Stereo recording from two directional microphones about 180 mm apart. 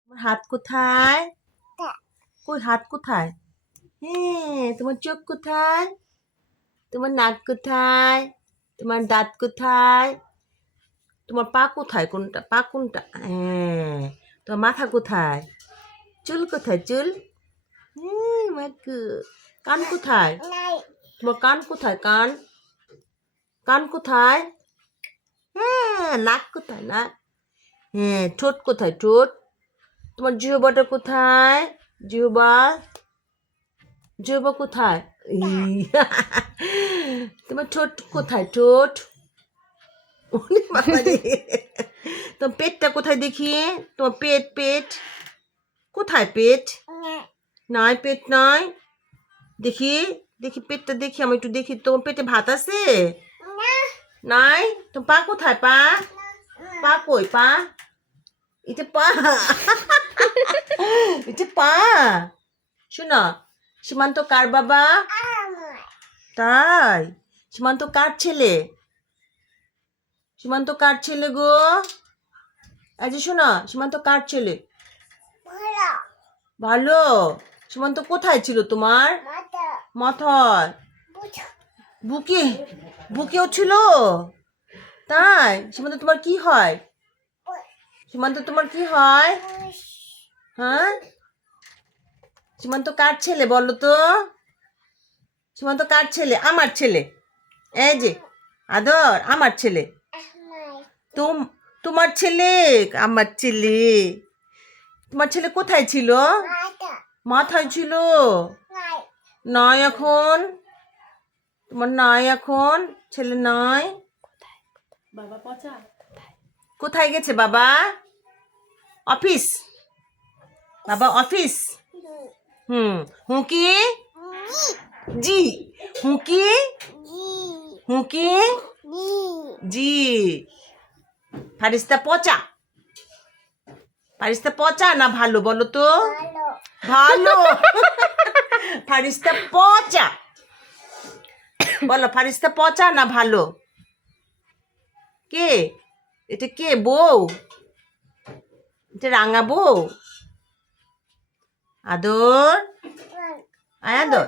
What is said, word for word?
তোমার হাত কোথায়? কই হাত কোথায়? হ্যাঁ, তোমার চোখ কোথায়? তোমার নাক কোথায়? তোমার দাঁত কোথায়? তোমার পা কোথায়? কোনটা পা কোনটা? হ্যাঁ, তোমার মাথা কোথায়? চুল কোথায়? চুল হ্যাঁ মাকু। কান কোথায়? তোমার কান কোথায়? কান কান কোথায়? হ্যাঁ, নাক কোথায়? নাক হ্যাঁ। ঠোঁট কোথায়? ঠোঁট তোমার জিহ্বাটা কোথায়? জিহ্বা জিহ্বা কোথায়? তোমার ঠোঁট কোথায়? ঠোঁট তোমার পেটটা কোথায় দেখি? তোমার পেট পেট কোথায়? পেট নাই, পেট নাই। দেখি দেখি পেটটা দেখি, আমি একটু দেখি। তোমার পেটে ভাত আছে? নাই। তোমার পা কোথায়? পা পা কই? পা এটা পা এটা পা। শোনো, সীমান্ত কার বাবা? তাই? সীমান্ত কার ছেলে? সীমান্ত কার ছেলে গো? আজ শোনো, সীমান্ত কার ছেলে? ভালো। সীমান্ত কোথায় ছিল তোমার? মাথায় বুকে বুকেও ছিল? তাই? সীমান্ত তোমার কি হয়? সীমান্ত তোমার কি হয়? হ্যাঁ, সীমান্ত কার ছেলে বলো তো? সীমান্ত কার ছেলে? আমার ছেলে। এই যে আদর, আমার ছেলে। তুম তোমার ছেলে? আমার ছেলে। তোমার ছেলে কোথায় ছিল? মাথায় ছিল? নাই এখন? তোমার নাই এখন? ছেলে নাই? বাবা পচা কোথায় গেছে? বাবা অফিস। বাবা অফিস। হুম হুঁকি জি হুঁকি হুঁকি জি। ফারিস্তা পচা। ফারিস্তা পচা না ভালো বলো তো? ভালো। ফারিস্তা পচা বলো। ফারিস্তা পচা না ভালো? কে এটা? কে বউ? এটা রাঙা বউ। আদর আয় আদর।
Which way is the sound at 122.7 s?
Centre (ahead or behind).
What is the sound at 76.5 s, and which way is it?
Speech, 20° left (ahead or behind).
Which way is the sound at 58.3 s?
10° right (ahead or behind).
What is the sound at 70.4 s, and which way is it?
Speech, 20° left (ahead or behind).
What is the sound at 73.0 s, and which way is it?
Speech, 20° left (ahead or behind).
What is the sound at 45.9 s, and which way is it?
Speech, 5° left (ahead or behind).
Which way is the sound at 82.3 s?
15° left (ahead or behind).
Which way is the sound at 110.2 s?
15° left (ahead or behind).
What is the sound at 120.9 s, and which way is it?
Speech, 5° right (ahead or behind).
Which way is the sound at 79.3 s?
10° left (ahead or behind).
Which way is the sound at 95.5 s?
15° left (ahead or behind).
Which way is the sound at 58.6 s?
15° left (ahead or behind).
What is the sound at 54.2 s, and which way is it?
Speech, centre (ahead or behind).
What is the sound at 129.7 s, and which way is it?
Speech, centre (ahead or behind).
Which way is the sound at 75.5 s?
15° left (ahead or behind).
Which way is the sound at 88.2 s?
15° left (ahead or behind).